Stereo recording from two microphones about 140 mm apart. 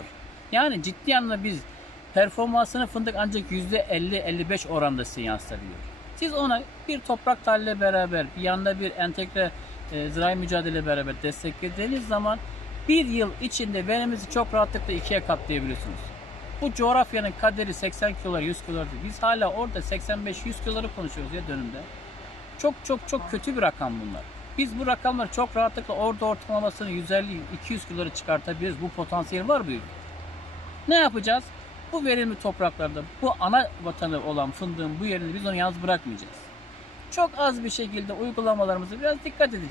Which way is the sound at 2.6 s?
55° left (ahead or behind).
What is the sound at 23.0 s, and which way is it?
Speech, 50° left (ahead or behind).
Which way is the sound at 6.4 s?
50° left (ahead or behind).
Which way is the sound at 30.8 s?
50° left (ahead or behind).